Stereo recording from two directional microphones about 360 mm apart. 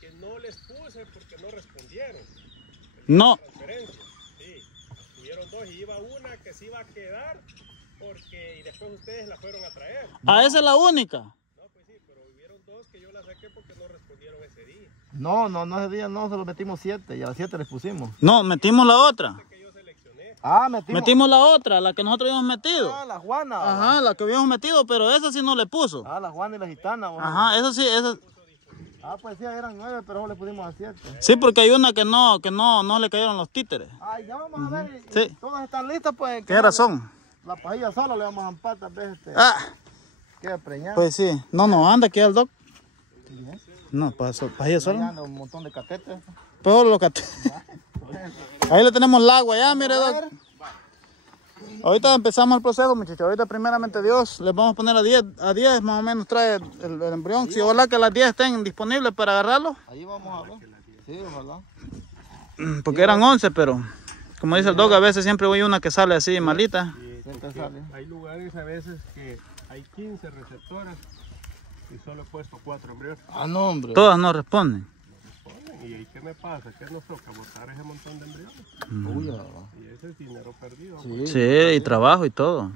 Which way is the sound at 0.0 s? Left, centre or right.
Left.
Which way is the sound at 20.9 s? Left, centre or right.
Centre.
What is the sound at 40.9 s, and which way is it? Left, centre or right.
A man's voice, centre.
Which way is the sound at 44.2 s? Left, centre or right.
Centre.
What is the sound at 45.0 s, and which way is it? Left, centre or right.
Speech, centre.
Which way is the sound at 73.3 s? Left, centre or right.
Centre.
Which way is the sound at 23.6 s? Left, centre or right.
Centre.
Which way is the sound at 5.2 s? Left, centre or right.
Centre.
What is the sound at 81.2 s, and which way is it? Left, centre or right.
Speech, centre.